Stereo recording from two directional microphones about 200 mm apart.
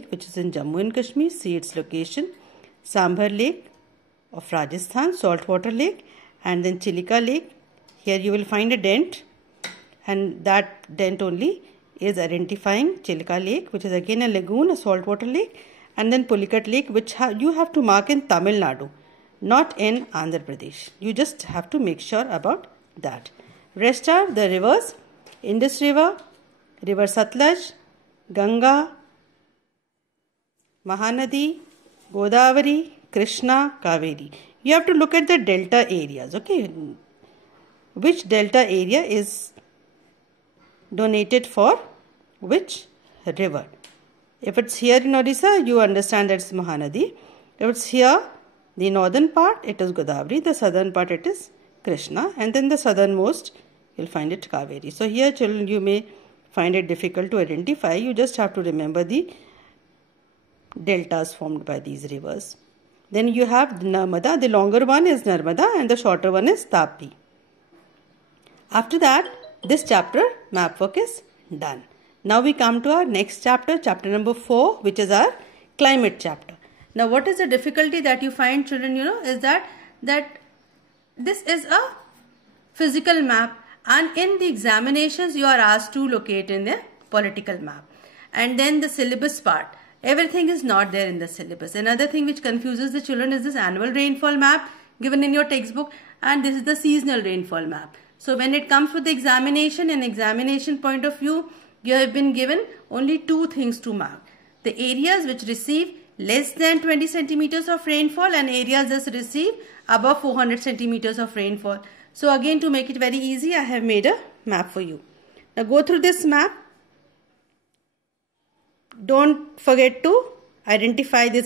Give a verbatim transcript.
which is in Jammu and Kashmir. See its location. Sambhar Lake of Rajasthan, saltwater lake, and then Chilika Lake. Here you will find a dent, and that dent only is identifying Chilika Lake, which is again a lagoon, a saltwater lake, and then Pulicat Lake, which ha you have to mark in Tamil Nadu, not in Andhra Pradesh. You just have to make sure about that. Rest are the rivers: Indus River, River Satluj, Ganga, Mahanadi, Godavari, Krishna, Kaveri. You have to look at the delta areas, okay? Which delta area is donated for which river? If it's here in Odisha, you understand that it's Mahanadi. If it's here, the northern part, it is Godavari. The southern part, it is Krishna. And then the southernmost, you'll find it Kaveri. So here, children, you may find it difficult to identify. You just have to remember the deltas formed by these rivers. Then you have Narmada. The longer one is Narmada and the shorter one is Tapi. After that, this chapter map work is done. Now we come to our next chapter, chapter number four, which is our climate chapter. Now what is the difficulty that you find, children, you know, is that, that this is a physical map, and in the examinations you are asked to locate in the political map. And then the syllabus part. Everything is not there in the syllabus. Another thing which confuses the children is this annual rainfall map given in your textbook, and this is the seasonal rainfall map. So when it comes with the examination, in examination point of view, you have been given only two things to mark. The areas which receive less than twenty centimeters of rainfall and areas that receive above four hundred centimeters of rainfall. So again, to make it very easy, I have made a map for you. Now go through this map. Don't forget to identify this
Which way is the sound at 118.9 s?
40° right (ahead or behind).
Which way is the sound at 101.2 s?
45° right (ahead or behind).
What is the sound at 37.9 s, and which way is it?
Speech, 35° right (ahead or behind).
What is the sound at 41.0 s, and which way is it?
A woman's voice, 35° right (ahead or behind).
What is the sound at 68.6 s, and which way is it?
Speech, 35° right (ahead or behind).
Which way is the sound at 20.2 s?
35° right (ahead or behind).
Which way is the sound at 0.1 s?
30° right (ahead or behind).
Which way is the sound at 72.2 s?
35° right (ahead or behind).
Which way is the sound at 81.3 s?
45° right (ahead or behind).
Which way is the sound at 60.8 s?
35° right (ahead or behind).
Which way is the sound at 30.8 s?
35° right (ahead or behind).